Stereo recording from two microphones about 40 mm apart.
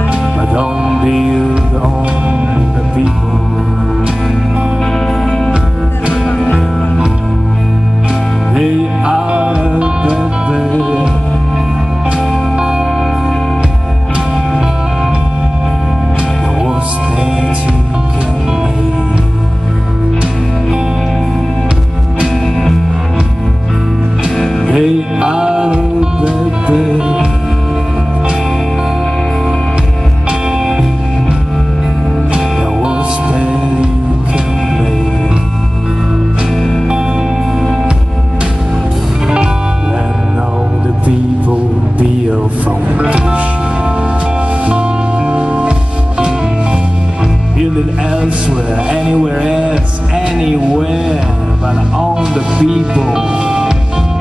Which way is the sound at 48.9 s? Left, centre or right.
Right.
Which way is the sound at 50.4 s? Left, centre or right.
Centre.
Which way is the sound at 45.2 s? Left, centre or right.
Right.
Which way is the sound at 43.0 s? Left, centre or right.
Right.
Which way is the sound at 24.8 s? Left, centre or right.
Right.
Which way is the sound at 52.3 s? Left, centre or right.
Right.